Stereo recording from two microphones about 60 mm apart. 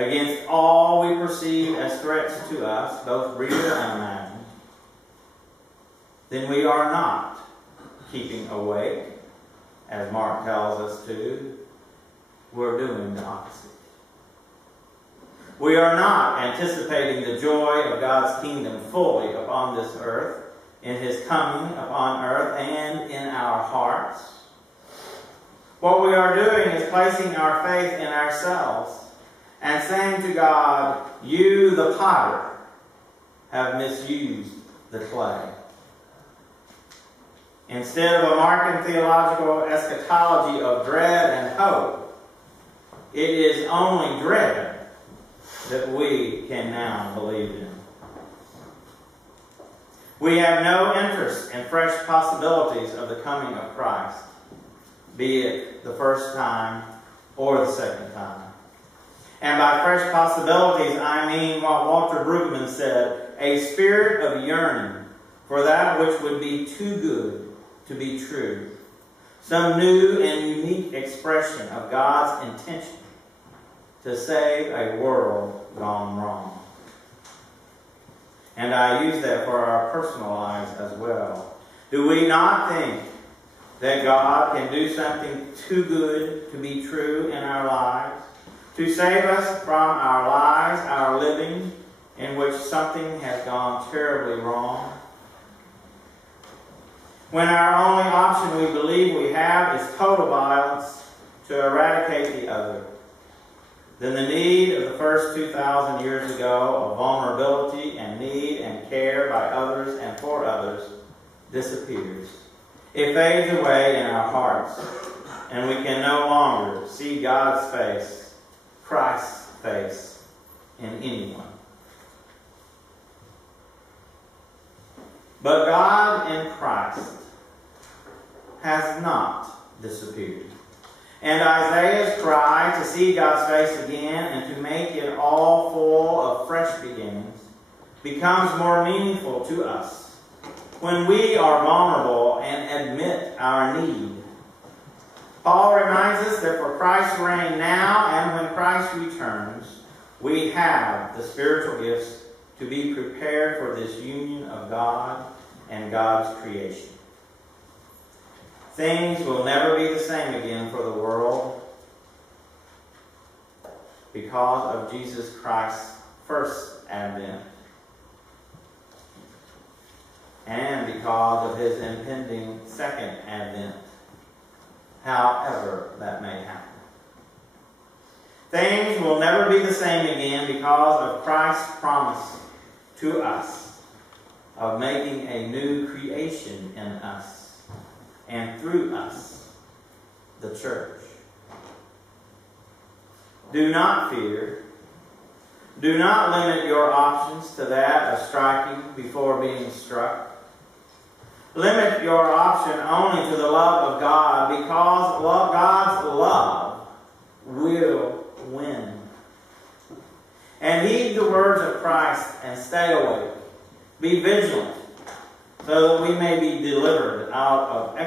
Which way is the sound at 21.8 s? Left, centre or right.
Centre.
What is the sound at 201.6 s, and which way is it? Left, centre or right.
A man's voice, centre.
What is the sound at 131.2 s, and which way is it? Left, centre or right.
Speech, centre.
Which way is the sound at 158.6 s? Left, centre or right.
Centre.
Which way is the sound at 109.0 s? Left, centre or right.
Centre.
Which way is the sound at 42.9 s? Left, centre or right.
Centre.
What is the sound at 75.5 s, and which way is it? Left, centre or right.
Speech, centre.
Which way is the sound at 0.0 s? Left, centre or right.
Centre.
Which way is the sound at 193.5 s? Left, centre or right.
Centre.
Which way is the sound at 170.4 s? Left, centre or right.
Centre.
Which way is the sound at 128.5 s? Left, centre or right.
Centre.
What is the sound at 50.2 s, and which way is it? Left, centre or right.
Speech, centre.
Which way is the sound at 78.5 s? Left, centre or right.
Centre.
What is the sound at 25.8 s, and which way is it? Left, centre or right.
Speech, centre.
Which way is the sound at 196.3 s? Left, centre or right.
Centre.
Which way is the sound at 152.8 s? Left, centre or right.
Centre.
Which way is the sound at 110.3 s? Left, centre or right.
Centre.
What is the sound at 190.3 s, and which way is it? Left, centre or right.
Drawer open or close, centre.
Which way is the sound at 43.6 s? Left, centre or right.
Centre.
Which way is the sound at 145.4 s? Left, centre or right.
Centre.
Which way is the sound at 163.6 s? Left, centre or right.
Centre.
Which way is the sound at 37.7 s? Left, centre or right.
Centre.